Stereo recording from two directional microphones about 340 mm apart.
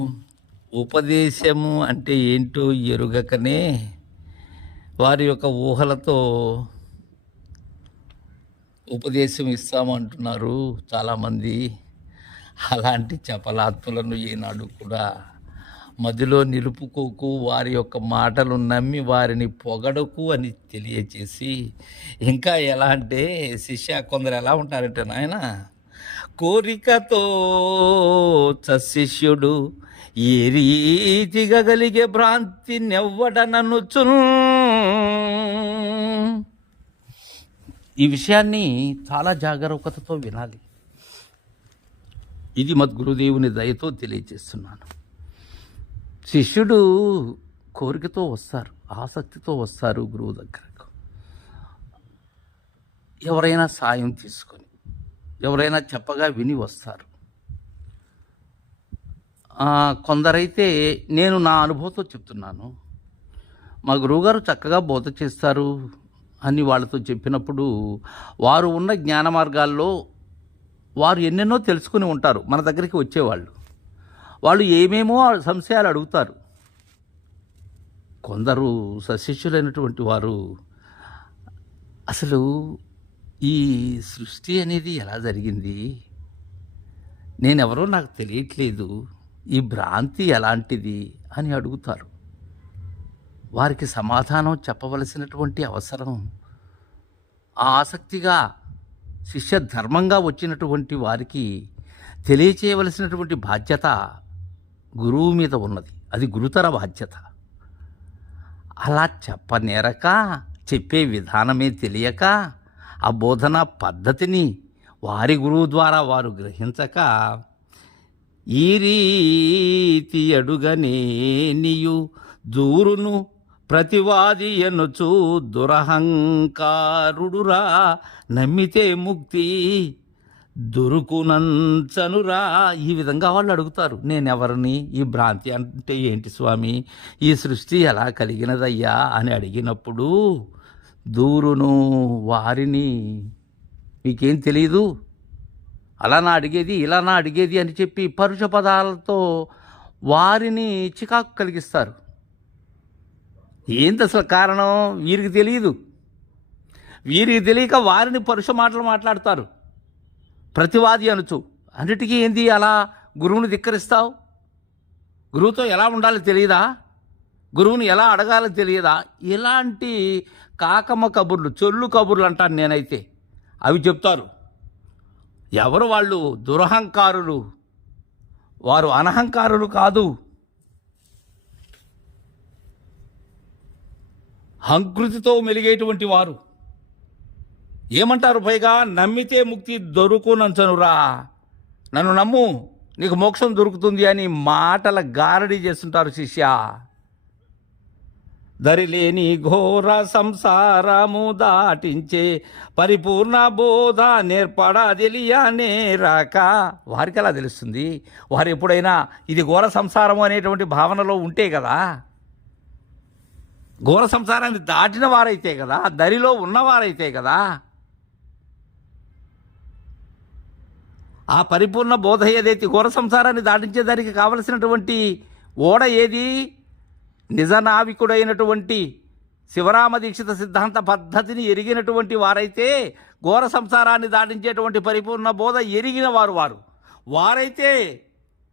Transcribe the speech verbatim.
ఉపదేశము అంటే ఏంటో ఎరుగకనే వారి యొక్క ఊహలతో ఉపదేశం ఇస్తామంటున్నారు చాలామంది. అలాంటి చపలాత్ములను ఈనాడు కూడా మధ్యలో నిలుపుకోకు, వారి యొక్క మాటలు నమ్మి వారిని పొగడకు అని తెలియచేసి, ఇంకా ఎలా అంటే శిష్య కొందరు ఎలా ఉంటారంటే నాయన కోరికతో శిష్యుడు ఏ రీతిగా కలిగే భ్రాంతి నెవ్వడననుచు. ఈ విషయాన్ని చాలా జాగరూకతతో వినాలి. ఇది మద్గురుదేవుని దయతో తెలియజేస్తున్నాను. శిష్యుడు కోరికతో వస్తారు, ఆసక్తితో వస్తారు గురువు దగ్గరకు. ఎవరైనా సాయం తీసుకొని, ఎవరైనా చెప్పగా విని వస్తారు. కొందరైతే, నేను నా అనుభవంతో చెప్తున్నాను, మా గురువుగారు చక్కగా బోధ చేస్తారు అని వాళ్ళతో చెప్పినప్పుడు వారు ఉన్న జ్ఞాన మార్గాల్లో వారు ఎన్నెన్నో తెలుసుకుని ఉంటారు. మన దగ్గరికి వచ్చేవాళ్ళు వాళ్ళు ఏమేమో సంశయాలు అడుగుతారు. కొందరు సశిష్యులైనటువంటి వారు అసలు ఈ సృష్టి అనేది ఎలా జరిగింది, నేనెవరో నాకు తెలియట్లేదు, ఈ భ్రాంతి ఎలాంటిది అని అడుగుతారు. వారికి సమాధానం చెప్పవలసినటువంటి అవసరం ఆసక్తిగా శిష్య ధర్మంగా వచ్చినటువంటి వారికి తెలియచేయవలసినటువంటి బాధ్యత గురువు మీద ఉన్నది. అది గురుతర బాధ్యత. అలా చెప్పనేరక, చెప్పే విధానమే తెలియక, ఆ బోధన పద్ధతిని వారి గురువు ద్వారా వారు గ్రహించక, ఈ రీతి అడుగనే నీయు దూరును ప్రతివాది ఎనుచు దురహంకారుడురా నమ్మితే ముక్తి దొరుకునంచనురా. ఈ విధంగా వాళ్ళు అడుగుతారు, నేనెవరిని, ఈ భ్రాంతి అంటే ఏంటి స్వామి, ఈ సృష్టి ఎలా కలిగినదయ్యా అని అడిగినప్పుడు దూరును వారిని, మీకేం తెలీదు, అలా నా అడిగేది ఇలా నా అడిగేది అని చెప్పి పరుష పదాలతో వారిని చికాకు కలిగిస్తారు. ఏంటి అసలు కారణం వీరికి తెలియదు. వీరికి తెలియక వారిని పరుష మాటలు మాట్లాడతారు. ప్రతివాది అనుచు, అన్నిటికీ ఏంది అలా గురువుని ధిక్కరిస్తావు, గురువుతో ఎలా ఉండాలో తెలియదా, గురువుని ఎలా అడగాలో తెలియదా, ఇలాంటి కాకమ్మ కబుర్లు, చొల్లు కబుర్లు అంటాను నేనైతే, అవి చెప్తారు. ఎవరు వాళ్ళు? దురహంకారులు. వారు అనహంకారులు కాదు, హంకృతితో మెలిగేటువంటి వారు. ఏమంటారు పైగా, నమ్మితే ముక్తి దొరుకునంచనురా, నన్ను నమ్ము నీకు మోక్షం దొరుకుతుంది అని మాటల గారడీ చేస్తుంటారు శిష్య. దరిలేని ఘోర సంసారము దాటించే పరిపూర్ణ బోధ నేర్పడా తెలియనే రాక. వారికి ఎలా తెలుస్తుంది? వారు ఎప్పుడైనా ఇది ఘోర సంసారము అనేటువంటి భావనలో ఉంటే కదా, ఘోర సంసారాన్ని దాటిన వారైతే కదా, దరిలో ఉన్నవారైతే కదా. ఆ పరిపూర్ణ బోధ ఏదైతే ఘోర సంసారాన్ని దాటించేదానికి కావలసినటువంటి ఓడ ఏది? నిజనావికుడైనటువంటి శివరామ దీక్షిత సిద్ధాంత పద్ధతిని ఎరిగినటువంటి వారైతే ఘోర సంసారాన్ని దాటించేటువంటి పరిపూర్ణ బోధ ఎరిగిన వారు వారు వారైతే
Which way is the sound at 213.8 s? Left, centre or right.
Centre.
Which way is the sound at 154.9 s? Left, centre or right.
Centre.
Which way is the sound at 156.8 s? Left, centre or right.
Centre.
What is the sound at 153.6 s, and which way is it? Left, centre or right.
A man's voice, centre.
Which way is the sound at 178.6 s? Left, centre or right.
Centre.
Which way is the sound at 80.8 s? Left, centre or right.
Centre.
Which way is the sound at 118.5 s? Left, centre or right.
Centre.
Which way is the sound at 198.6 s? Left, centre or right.
Centre.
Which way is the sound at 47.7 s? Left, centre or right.
Centre.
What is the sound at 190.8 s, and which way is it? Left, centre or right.
Mantra, centre.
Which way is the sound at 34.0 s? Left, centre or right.
Left.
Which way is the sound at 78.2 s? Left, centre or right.
Centre.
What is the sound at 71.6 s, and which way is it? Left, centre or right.
A man's voice, centre.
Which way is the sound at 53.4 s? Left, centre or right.
Centre.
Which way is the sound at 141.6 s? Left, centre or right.
Centre.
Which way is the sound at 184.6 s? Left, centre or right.
Centre.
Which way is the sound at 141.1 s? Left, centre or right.
Centre.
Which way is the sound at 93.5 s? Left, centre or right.
Centre.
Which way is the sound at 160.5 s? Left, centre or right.
Centre.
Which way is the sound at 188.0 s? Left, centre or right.
Centre.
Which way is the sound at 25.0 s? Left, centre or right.
Centre.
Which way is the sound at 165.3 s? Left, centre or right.
Centre.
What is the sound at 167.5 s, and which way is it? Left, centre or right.
A man's voice, centre.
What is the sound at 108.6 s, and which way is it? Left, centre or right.
Speech, centre.